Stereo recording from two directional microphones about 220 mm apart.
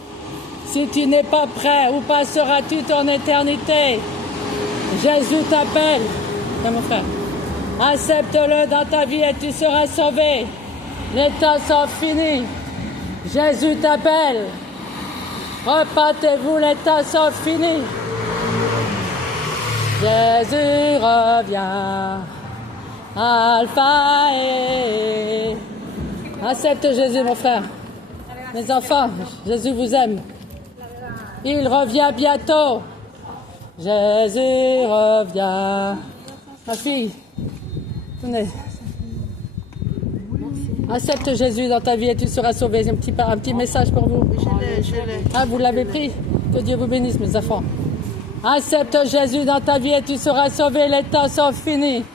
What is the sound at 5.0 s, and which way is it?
Speech, 25° left (ahead or behind).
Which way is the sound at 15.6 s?
20° left (ahead or behind).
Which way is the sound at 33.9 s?
20° left (ahead or behind).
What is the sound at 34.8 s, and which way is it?
A woman's voice, 20° left (ahead or behind).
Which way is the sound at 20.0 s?
20° left (ahead or behind).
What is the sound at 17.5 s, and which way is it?
Music, 20° left (ahead or behind).